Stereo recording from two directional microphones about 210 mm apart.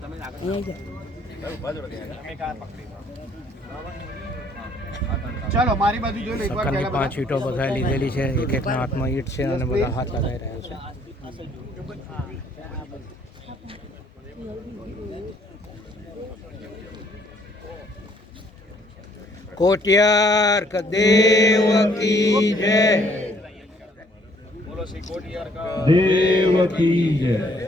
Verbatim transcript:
તમે ચાલો મારી બાજુ જોઈ લો એકવાર પહેલા પાંચ ઈંટો બધા લીધેલી છે એક એકના હાથમાં ઈંટ છે અને બધા હાથ લગાવી રહ્યા છે कोटियार का देव की जय बोलो श्री कोटियार का देव की जय।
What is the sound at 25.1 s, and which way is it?
Speech, 5° right (ahead or behind).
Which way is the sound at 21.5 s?
15° left (ahead or behind).